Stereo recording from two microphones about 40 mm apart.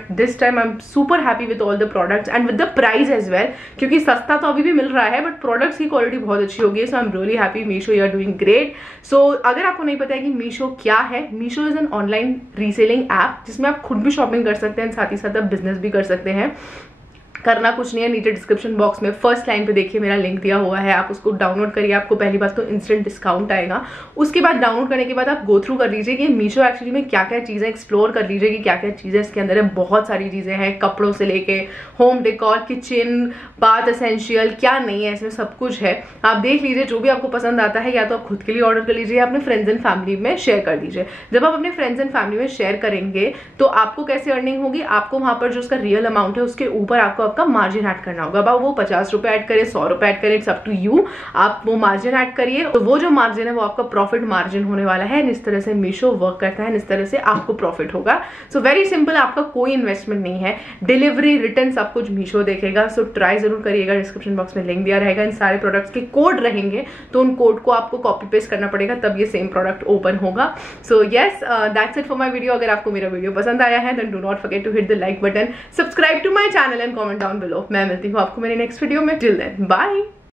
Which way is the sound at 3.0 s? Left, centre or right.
Centre.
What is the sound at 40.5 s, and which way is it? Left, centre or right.
A woman's voice, centre.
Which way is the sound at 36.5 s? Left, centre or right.
Centre.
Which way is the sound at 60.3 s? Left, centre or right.
Centre.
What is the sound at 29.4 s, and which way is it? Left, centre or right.
A woman's voice, centre.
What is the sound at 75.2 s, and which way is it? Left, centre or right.
A woman's voice, centre.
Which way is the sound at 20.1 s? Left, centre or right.
Centre.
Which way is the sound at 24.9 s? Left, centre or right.
Centre.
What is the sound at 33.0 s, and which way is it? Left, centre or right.
Speech, right.